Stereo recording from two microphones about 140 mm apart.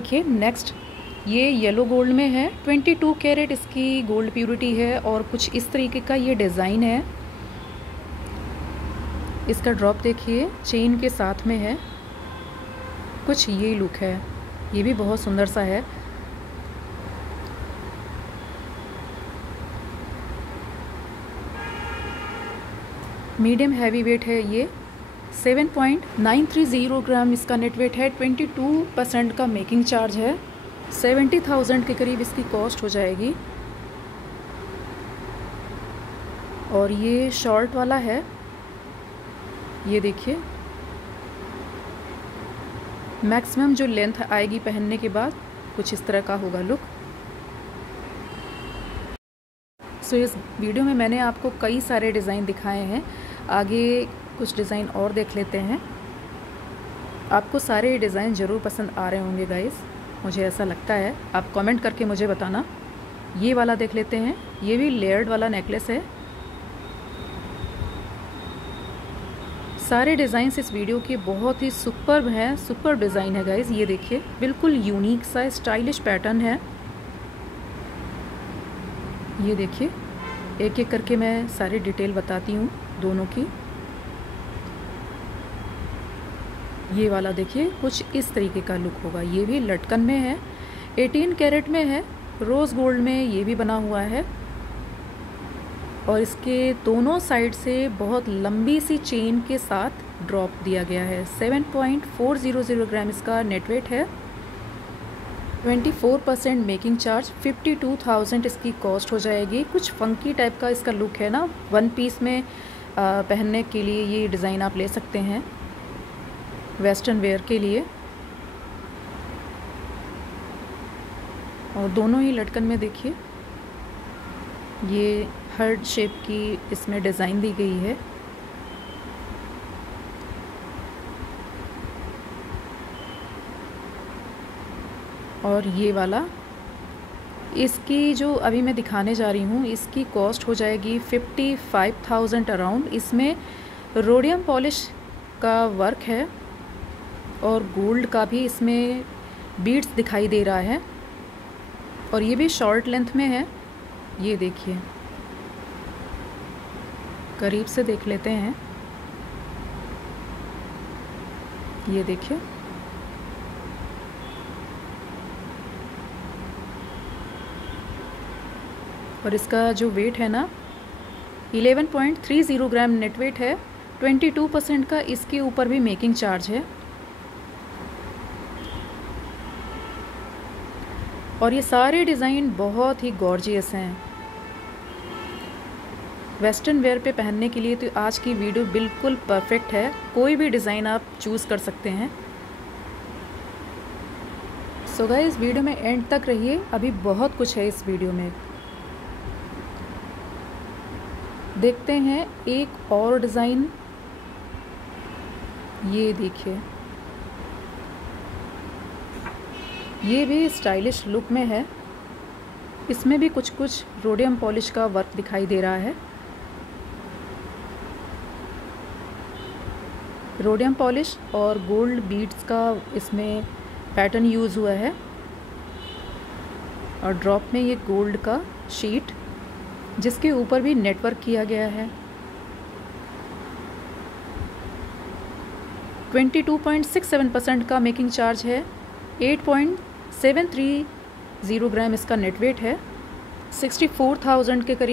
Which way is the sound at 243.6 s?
20° left (ahead or behind).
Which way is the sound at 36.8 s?
15° left (ahead or behind).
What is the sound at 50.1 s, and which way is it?
Speech, 15° left (ahead or behind).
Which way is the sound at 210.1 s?
10° left (ahead or behind).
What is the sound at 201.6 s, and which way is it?
Speech, 15° left (ahead or behind).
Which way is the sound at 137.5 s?
10° left (ahead or behind).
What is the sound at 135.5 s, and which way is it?
A woman's voice, 10° left (ahead or behind).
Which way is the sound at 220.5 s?
10° left (ahead or behind).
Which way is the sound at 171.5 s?
5° left (ahead or behind).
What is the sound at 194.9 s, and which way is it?
A woman's voice, 20° left (ahead or behind).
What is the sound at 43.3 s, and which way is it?
A woman's voice, 15° left (ahead or behind).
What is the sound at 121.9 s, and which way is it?
Speech, 5° left (ahead or behind).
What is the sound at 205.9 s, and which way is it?
Speech, 15° left (ahead or behind).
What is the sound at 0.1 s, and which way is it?
A woman's voice, 10° left (ahead or behind).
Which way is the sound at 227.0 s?
5° left (ahead or behind).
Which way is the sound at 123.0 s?
5° left (ahead or behind).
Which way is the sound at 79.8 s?
5° left (ahead or behind).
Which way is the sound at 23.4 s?
10° left (ahead or behind).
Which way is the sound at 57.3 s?
15° left (ahead or behind).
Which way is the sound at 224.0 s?
5° left (ahead or behind).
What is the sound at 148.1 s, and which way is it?
Speech, 5° left (ahead or behind).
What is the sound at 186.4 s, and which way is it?
A woman's voice, 10° left (ahead or behind).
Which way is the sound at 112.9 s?
10° left (ahead or behind).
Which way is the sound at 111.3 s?
10° left (ahead or behind).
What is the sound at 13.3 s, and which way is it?
A woman's voice, 10° left (ahead or behind).